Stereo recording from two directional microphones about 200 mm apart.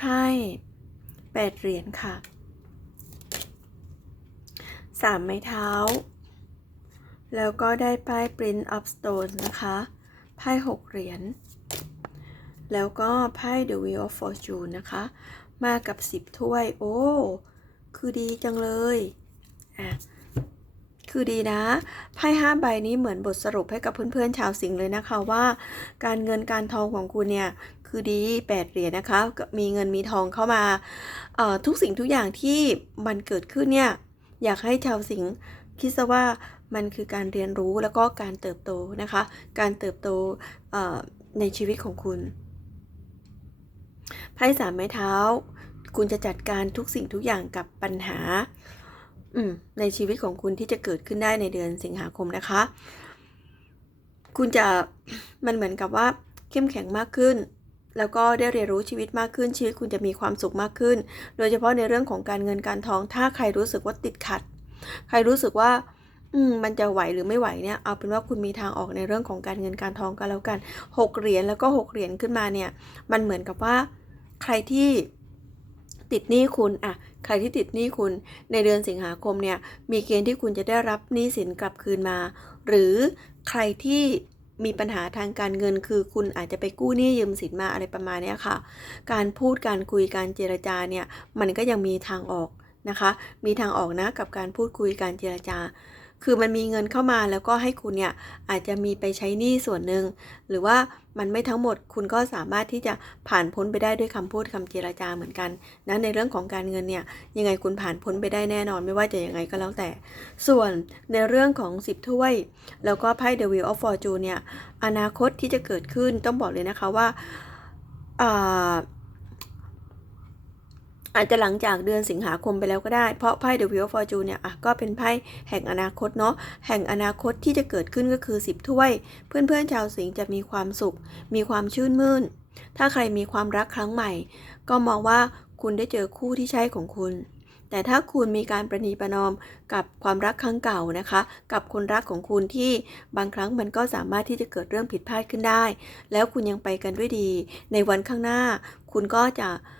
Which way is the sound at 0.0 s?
5° left (ahead or behind).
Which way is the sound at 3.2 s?
20° left (ahead or behind).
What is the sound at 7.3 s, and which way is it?
A woman's voice, 10° left (ahead or behind).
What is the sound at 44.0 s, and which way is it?
Speech, 5° left (ahead or behind).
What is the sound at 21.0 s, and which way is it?
Speech, centre (ahead or behind).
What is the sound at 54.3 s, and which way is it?
Speech, centre (ahead or behind).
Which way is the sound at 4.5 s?
15° left (ahead or behind).